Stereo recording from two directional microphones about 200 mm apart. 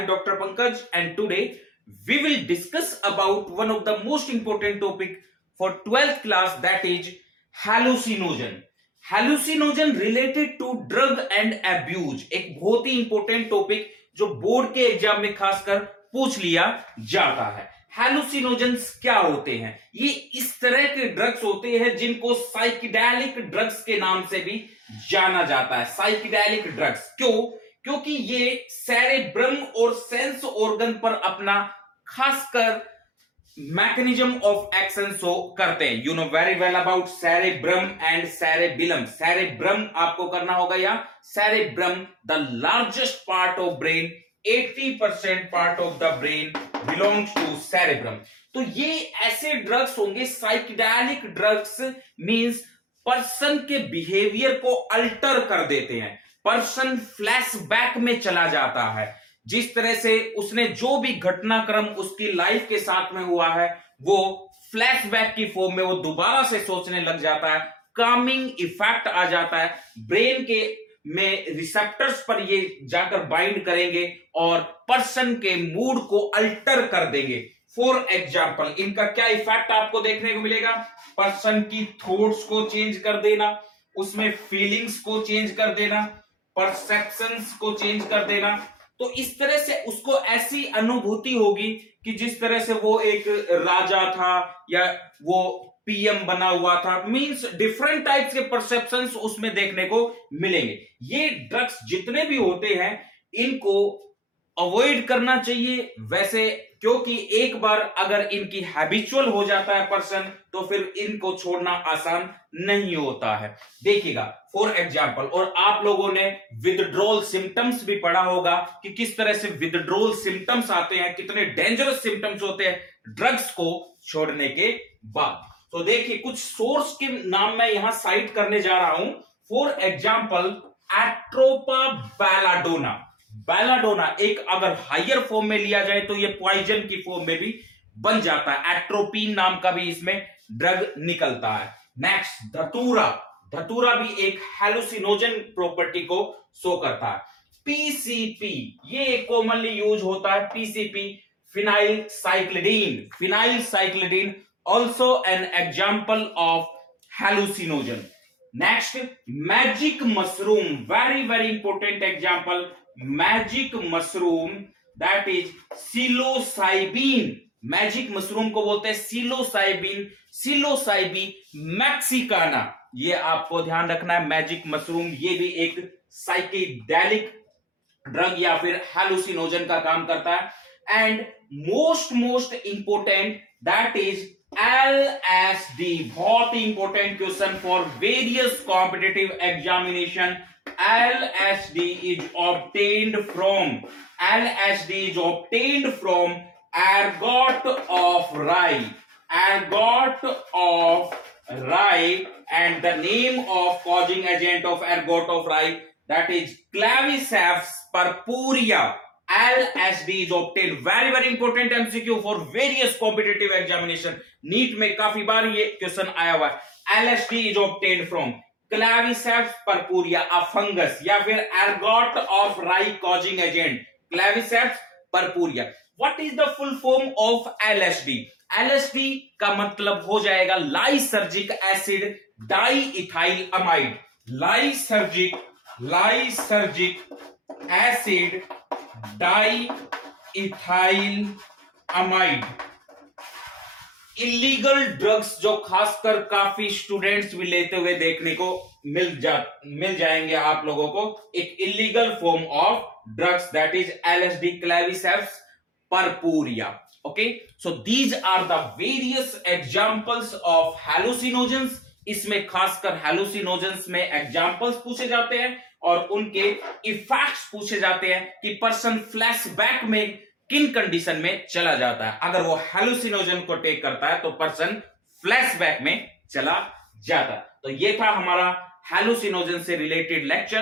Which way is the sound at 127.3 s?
30° left (ahead or behind).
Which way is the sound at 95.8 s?
10° left (ahead or behind).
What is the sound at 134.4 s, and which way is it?
A man's voice, 10° left (ahead or behind).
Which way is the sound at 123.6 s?
10° left (ahead or behind).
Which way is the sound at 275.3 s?
Centre (ahead or behind).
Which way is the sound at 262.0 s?
5° left (ahead or behind).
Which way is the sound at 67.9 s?
5° left (ahead or behind).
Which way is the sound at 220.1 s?
15° right (ahead or behind).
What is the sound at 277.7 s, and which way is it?
A man's voice, 5° right (ahead or behind).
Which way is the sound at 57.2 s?
Centre (ahead or behind).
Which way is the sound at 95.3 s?
Centre (ahead or behind).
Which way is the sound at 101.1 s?
10° right (ahead or behind).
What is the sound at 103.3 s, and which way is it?
Speech, 15° right (ahead or behind).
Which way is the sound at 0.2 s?
20° left (ahead or behind).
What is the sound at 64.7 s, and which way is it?
Speech, 5° left (ahead or behind).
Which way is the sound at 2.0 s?
5° right (ahead or behind).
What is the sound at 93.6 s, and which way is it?
A man's voice, 20° right (ahead or behind).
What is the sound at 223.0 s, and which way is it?
Speech, 15° right (ahead or behind).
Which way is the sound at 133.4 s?
20° left (ahead or behind).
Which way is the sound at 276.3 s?
10° right (ahead or behind).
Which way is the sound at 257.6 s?
5° left (ahead or behind).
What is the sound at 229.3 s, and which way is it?
A man's voice, centre (ahead or behind).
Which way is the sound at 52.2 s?
5° left (ahead or behind).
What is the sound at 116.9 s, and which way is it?
Speech, 20° left (ahead or behind).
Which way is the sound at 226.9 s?
5° left (ahead or behind).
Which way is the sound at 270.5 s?
5° right (ahead or behind).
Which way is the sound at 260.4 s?
20° left (ahead or behind).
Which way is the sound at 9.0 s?
10° right (ahead or behind).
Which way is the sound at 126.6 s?
20° left (ahead or behind).